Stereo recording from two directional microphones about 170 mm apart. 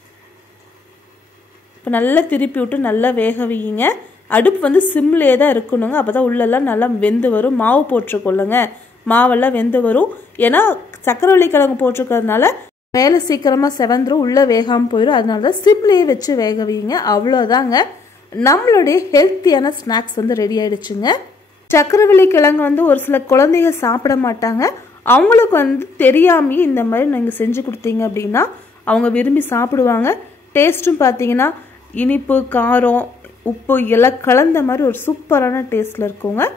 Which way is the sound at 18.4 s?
20° left (ahead or behind).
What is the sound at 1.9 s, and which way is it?
A woman's voice, 10° left (ahead or behind).